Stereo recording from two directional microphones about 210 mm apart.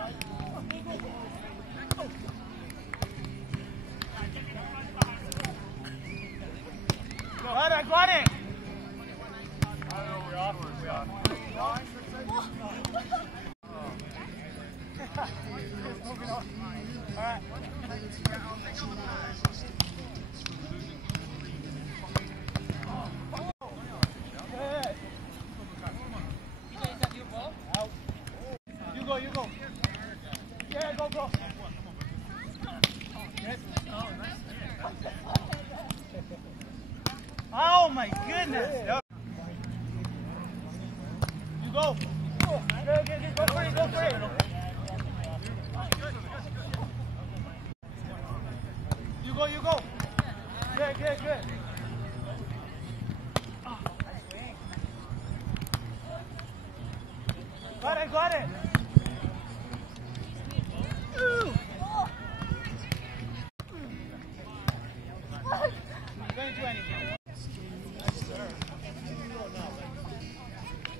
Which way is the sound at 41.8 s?
20° right (ahead or behind).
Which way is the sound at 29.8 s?
5° right (ahead or behind).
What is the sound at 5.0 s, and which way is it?
Basketball bounce, 15° left (ahead or behind).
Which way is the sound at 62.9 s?
45° right (ahead or behind).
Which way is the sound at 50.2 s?
10° right (ahead or behind).